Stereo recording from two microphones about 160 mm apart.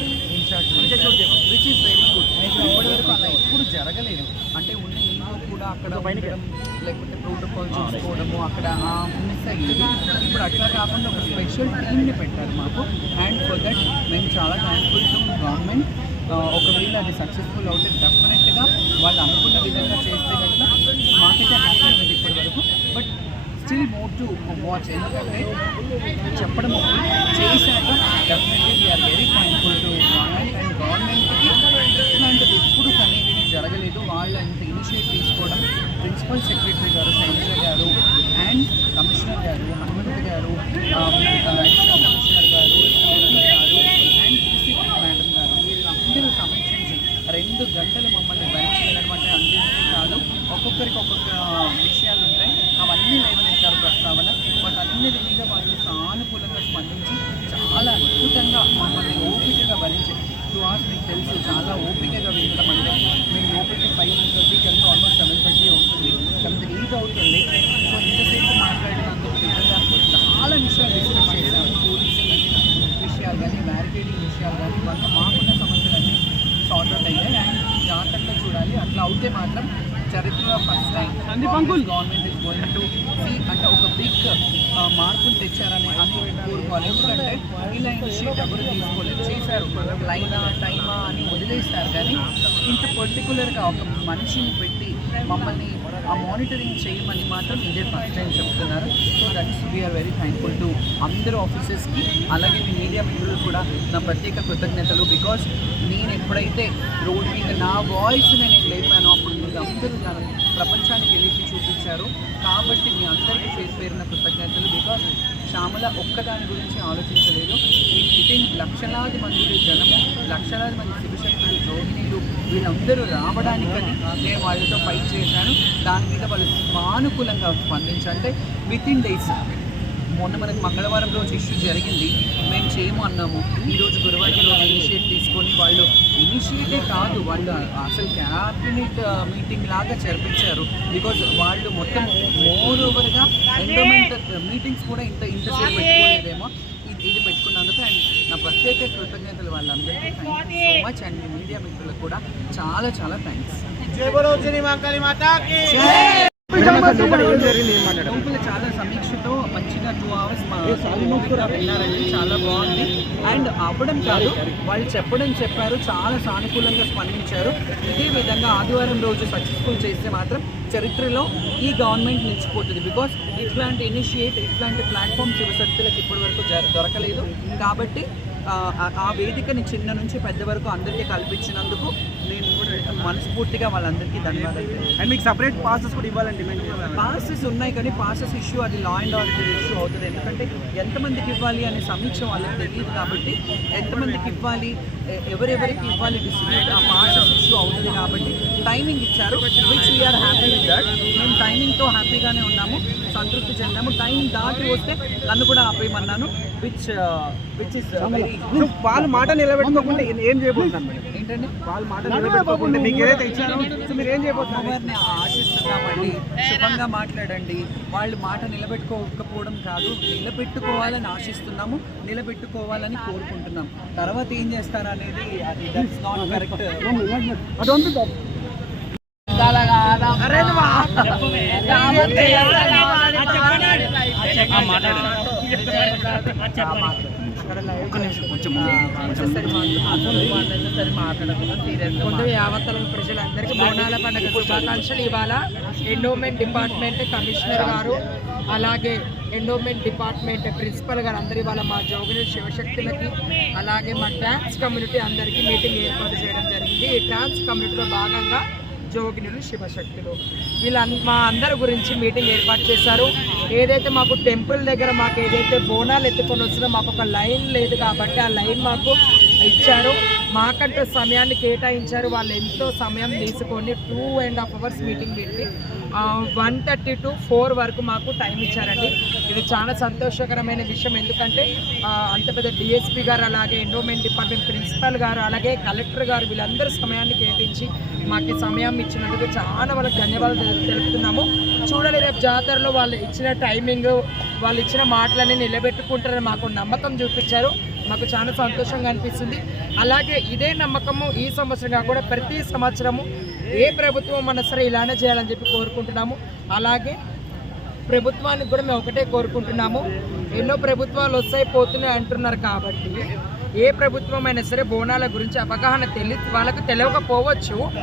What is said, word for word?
Which is very good. ఇప్పటివరకు అలా ఎప్పుడు జరగలేదు. అంటే ఉన్న ఈగో కూడా అక్కడ ఉండడం, లేకపోతే ప్రోటోకాల్ చూసుకోవడము అక్కడ మిస్ అయ్యేది. ఇప్పుడు అట్లా కాకుండా ఒక స్పెషల్ టీమ్ని పెట్టారు మాకు. అండ్ ఫర్ దట్ మేము చాలా థ్యాంక్ఫుల్ టు గవర్నమెంట్. ఒకవేళ అది సక్సెస్ఫుల్ అవుతే డెఫినెట్గా వాళ్ళు అనుకున్న విధంగా చేస్తే కనుక మాకైతే హ్యాపీ ఉంది ఇప్పటి వరకు. But still more to watch. ఎందుకంటే చెప్పడం చేశాక definitely we are very thankful to government. And గవర్నమెంట్కి ఇట్లాంటిది ఎప్పుడు కనేది జరగలేదు. వాళ్ళు ఇంత ఇనిషియేటివ్ తీసుకోవడం, ప్రిన్సిపల్ సెక్రటరీ గారు శైలజ గారు అండ్ కమిషనర్ గారు హనుమంత్ గారు, అడిషనల్ కమిషనర్ గారు గారు అండ్ డిసిపి మేడం గారు, వీళ్ళందరూ సమీక్షించి రెండు గంటలు మమ్మల్ని బయట చేయడం అంటే అందరికీ కాదు, ఒక్కొక్కరికి ఒక్కొక్క విషయాలు ఉంటాయి. అవన్నీ లేవనెత్తారు ప్రస్తావన. బట్ అన్నిటి మీద వాళ్ళు సానుకూలంగా స్పందించి చాలా అద్భుతంగా మమ్మల్ని ఓపికగా భరించి టూ అవర్స్ మీకు తెలుసు చాలా ఓపికగా వినడం. అంటే మేము ఓపిక ఫైవ్ థర్టీకి వెళ్తే ఆల్మోస్ట్ సెవెన్ థర్టీ అవుతుంది, సెవెన్ థర్టీ ఎయిట్ అవుతుంది. సో ఇంతసేపు మాట్లాడినందుకు నిజంగా చాలా విషయాలు డిస్కస్ చేశాము. పోలీసింగ్ విషయాలు కానీ, బ్యారికేడింగ్ విషయాలు కానీ, వల్ల మాకున్న సమస్యలన్నీ సార్ట్ అవుట్ అయ్యాయి. అండ్ జాగ్రత్తగా చూడాలి. అట్లా అవుతే మాత్రం చరిత్రలో first time government is going to see అంటే ఒక బిగ్ మార్పులు తెచ్చారని అని కోరుకోవాలి. ఎందుకంటే ఇలా ఇనిషియేటివ్ ఎవరు తీసుకోలేదు, చేశారు లైనా టైమా అని వదిలేస్తారు. కానీ ఇంత పర్టికులర్గా ఒక మనిషిని పెట్టి మమ్మల్ని ఆ మానిటరింగ్ చేయమని మాత్రం ఇదే ఫస్ట్ టైం చెప్తున్నారు. So that's we are very thankful to అందరూ ఆఫీసర్స్కి. అలాగే మీ మీడియా మిత్రులు కూడా నా ప్రత్యేక కృతజ్ఞతలు. బికాజ్ నేను ఎప్పుడైతే రోడ్ మీద నా వాయిస్ని నేను లేపానో అప్పుడు మీరు అందరూ నన్ను ప్రపంచానికి వెళ్ళి చూపించారు. కాబట్టి మీ అందరికీ పేరు పేరున కృతజ్ఞతలు. బికాజ్ శ్యామల ఒక్కదాని గురించి ఆలోచించలేదు. ఇటు లక్షలాది మంది జనము, లక్షలాది మంది శివశక్తులు, జోగినీలు వీళ్ళందరూ రావడానికని నేను వాళ్ళతో ఫైట్ చేశాను. దాని మీద వాళ్ళు సానుకూలంగా స్పందించంటే విత్ ఇన్ డేస్. మొన్న మనకు మంగళవారం రోజు ఇష్యూ జరిగింది, మేము చేయము అన్నాము. ఈరోజు గురువారం రోజు ఇనిషియేట్ తీసుకొని వాళ్ళు ఇనిషియేటివ్ కాదు, వాళ్ళు అసలు క్యాబినెట్ మీటింగ్ లాగా జరిపించారు. బికాజ్ వాళ్ళు మొత్తం మోర్ ఓవర్గా ఎండోమెంట్ మీటింగ్స్ కూడా ఇంత ఇంతసేపు పెట్టుకోలేదేమో, ఇది ఇది పెట్టుకున్నందుకు. అండ్ నా ప్రత్యేక కృతజ్ఞతలు వాళ్ళందరికీ. Thank you so much. And media మిత్రులకు కూడా చాలా చాలా థ్యాంక్స్. లోపల చాలా సమీక్షతో మంచిగా టూ అవర్స్ వెళ్ళారండి, చాలా బాగుంది. అండ్ అవ్వడం కాదు, వాళ్ళు చెప్పడం చెప్పారు, చాలా సానుకూలంగా స్పందించారు. ఇదే విధంగా ఆదివారం రోజు సక్సెస్ఫుల్ చేస్తే మాత్రం చరిత్రలో ఈ గవర్నమెంట్ నిలిచిపోతుంది. బికాస్ ఇట్లాంటి ఇనిషియేట్ ఇట్లాంటి ప్లాట్ఫామ్ శివశక్తులకు ఇప్పటి వరకు దొరకలేదు. కాబట్టి ఆ వేదికని చిన్న నుంచి పెద్ద వరకు అందరికీ కల్పించినందుకు నేను కూడా మనస్ఫూర్తిగా వాళ్ళందరికీ ధన్యవాదాలు. అండ్ మీకు సపరేట్ పాసెస్ కూడా ఇవ్వాలని డిమాండ్ చేయాలి. పాసెస్ ఉన్నాయి కానీ పాసెస్ ఇష్యూ అది లా అండ్ ఆర్డర్ ఇష్యూ అవుతుంది. ఎందుకంటే ఎంతమందికి ఇవ్వాలి అనే సమీక్ష వాళ్ళకి తెలియదు కాబట్టి ఎంతమందికి ఇవ్వాలి ఎవరెవరికి ఇవ్వాలి డిస్ట్రిబ్యూట్ ఆ పాసెస్ ఇష్యూ అవుతుంది కాబట్టి టైమింగ్ ఇచ్చారు. Which we are happy with that. మేము టైమింగ్తో హ్యాపీగానే ఉన్నాము, సంతృప్తి చెందాము. టైం దాటి వస్తే నన్ను కూడా ఆపేయమన్నాను. విచ్ విచ్ ఇస్ వెరీ వాళ్ళ మాట నిలబెట్టుకోకుండా ఏం చేయబోతున్నారు మేడం? ఏంటంటే వాళ్ళ మాట నిలబెట్టుకోకుండా మీకు ఏదైతే ఇచ్చారో మీరు ఏం చేయబోతున్నారు? వారిని ఆశిస్తున్నామండి, శుభంగా మాట్లాడండి. వాళ్ళు మాట నిలబెట్టుకోకపోవడం కాదు, నిలబెట్టుకోవాలని ఆశిస్తున్నాము, నిలబెట్టుకోవాలని కోరుకుంటున్నాం. తర్వాత ఏం చేస్తారా అనేది అది దట్స్ నాట్ కరెక్ట్. యావత్తల ప్రజలందరికీ బోనాల పండుగ శుభాకాంక్షలు. ఇవాళ ఎండోమెంట్ డిపార్ట్మెంట్ కమిషనర్ గారు అలాగే ఎండోమెంట్ డిపార్ట్మెంట్ ప్రిన్సిపల్ గారు అందరి వాళ్ళ మా జోగిని శివశక్తులకి అలాగే మా ట్రాన్స్ కమ్యూనిటీ అందరికీ మీటింగ్ ఏర్పాటు చేయడం జరిగింది. ఈ ట్రాన్స్ కమ్యూనిటీలో భాగంగా జోగినులు శివశక్తులు వీళ్ళ మా అందరి గురించి మీటింగ్ ఏర్పాటు చేశారు. ఏదైతే మాకు టెంపుల్ దగ్గర మాకు ఏదైతే బోనాలు ఎత్తుకొని వచ్చినా మాకు ఒక లైన్ లేదు కాబట్టి ఆ లైన్ మాకు ఇచ్చారు. మాకంటూ సమయాన్ని కేటాయించారు. వాళ్ళు ఎంతో సమయం తీసుకొని two and half hours meeting పెట్టి వన్ థర్టీ టు ఫోర్ వరకు మాకు టైం ఇచ్చారండి. ఇది చాలా సంతోషకరమైన విషయం. ఎందుకంటే అంత పెద్ద డిఎస్పీ గారు అలాగే ఎండోమెంట్ డిపార్ట్మెంట్ ప్రిన్సిపల్ గారు అలాగే కలెక్టర్ గారు వీళ్ళందరూ సమయాన్ని కేటాయించి మాకు సమయం ఇచ్చినందుకు చాలా వాళ్ళకి ధన్యవాదాలు తెలుపుతున్నాము. చూడాలి రేపు జాతరలో వాళ్ళు ఇచ్చిన టైమింగ్ వాళ్ళు ఇచ్చిన మాటలన్నీ నిలబెట్టుకుంటారని మాకు నమ్మకం చూపించారు. మాకు చాలా సంతోషంగా అనిపిస్తుంది. అలాగే ఇదే నమ్మకము ఈ సంవత్సరంగా కూడా ప్రతి సంవత్సరము ఏ ప్రభుత్వం మన సరే ఇలానే చేయాలని చెప్పి కోరుకుంటున్నాము. అలాగే ప్రభుత్వానికి కూడా మేము ఒకటే కోరుకుంటున్నాము, ఎన్నో ప్రభుత్వాలు వస్తాయి పోతున్నాయి అంటున్నారు కాబట్టి ఏ ప్రభుత్వం అయినా సరే బోనాల గురించి అవగాహన తెలి వాళ్ళకు తెలియకపోవచ్చు.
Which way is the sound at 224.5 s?
25° left (ahead or behind).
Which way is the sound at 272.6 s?
30° left (ahead or behind).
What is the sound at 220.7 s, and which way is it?
A man's voice, 30° left (ahead or behind).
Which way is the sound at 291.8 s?
15° left (ahead or behind).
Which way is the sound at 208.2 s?
40° right (ahead or behind).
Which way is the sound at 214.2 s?
10° left (ahead or behind).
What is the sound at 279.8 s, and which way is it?
Speech, 35° left (ahead or behind).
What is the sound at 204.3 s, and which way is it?
Vehicle, 15° left (ahead or behind).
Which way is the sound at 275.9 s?
30° left (ahead or behind).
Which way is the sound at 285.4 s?
30° left (ahead or behind).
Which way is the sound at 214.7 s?
25° left (ahead or behind).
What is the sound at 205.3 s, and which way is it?
Speech, 10° left (ahead or behind).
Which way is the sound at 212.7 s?
10° left (ahead or behind).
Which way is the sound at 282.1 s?
30° left (ahead or behind).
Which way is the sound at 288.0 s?
25° left (ahead or behind).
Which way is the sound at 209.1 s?
15° right (ahead or behind).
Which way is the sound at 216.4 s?
35° left (ahead or behind).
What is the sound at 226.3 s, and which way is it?
A man's voice, 20° left (ahead or behind).